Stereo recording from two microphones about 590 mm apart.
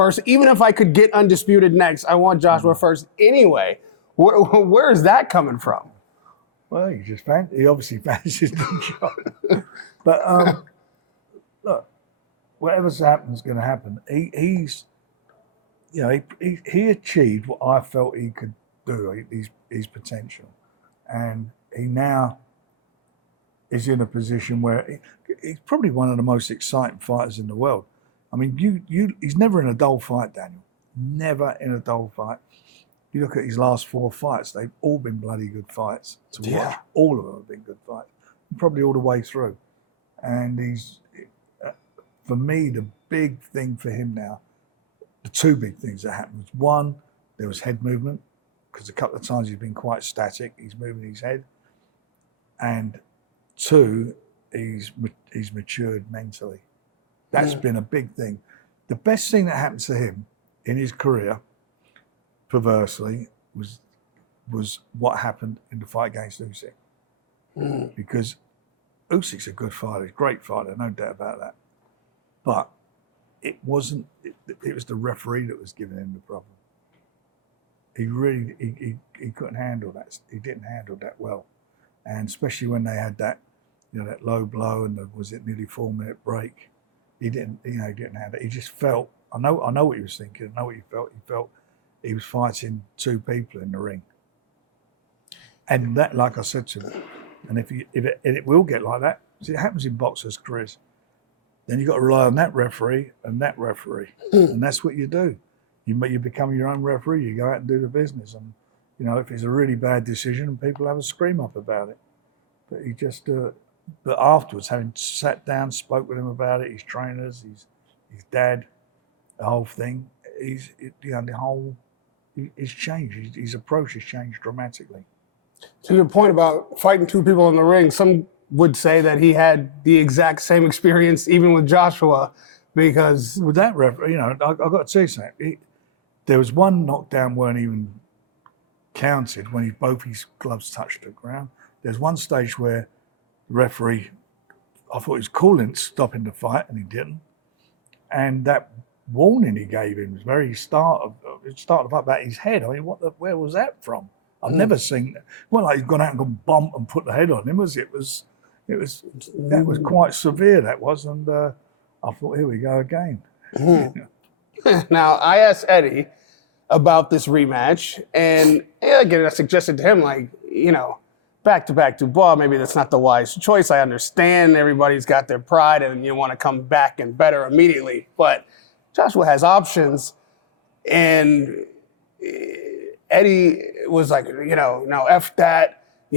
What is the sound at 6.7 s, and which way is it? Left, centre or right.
Speech, right.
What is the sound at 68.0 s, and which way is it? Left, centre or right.
Speech, right.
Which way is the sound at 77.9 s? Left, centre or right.
Right.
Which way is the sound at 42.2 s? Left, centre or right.
Right.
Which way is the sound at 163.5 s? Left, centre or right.
Left.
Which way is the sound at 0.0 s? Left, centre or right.
Left.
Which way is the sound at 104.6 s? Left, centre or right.
Right.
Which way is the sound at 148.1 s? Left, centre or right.
Right.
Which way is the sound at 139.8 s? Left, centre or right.
Right.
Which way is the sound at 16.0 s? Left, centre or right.
Right.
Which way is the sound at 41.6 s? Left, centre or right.
Right.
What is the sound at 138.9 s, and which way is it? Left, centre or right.
Speech, right.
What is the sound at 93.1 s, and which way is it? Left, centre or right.
Speech, right.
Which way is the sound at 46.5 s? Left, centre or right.
Right.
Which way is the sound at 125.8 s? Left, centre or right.
Left.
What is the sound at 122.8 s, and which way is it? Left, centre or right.
Speech, right.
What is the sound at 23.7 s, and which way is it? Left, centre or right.
Speech, right.